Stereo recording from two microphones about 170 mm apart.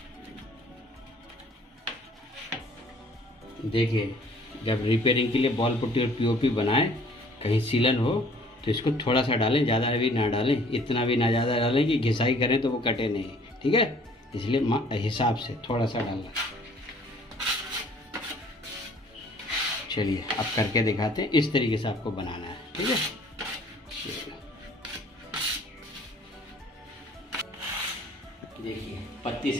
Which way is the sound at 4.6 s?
30° left (ahead or behind).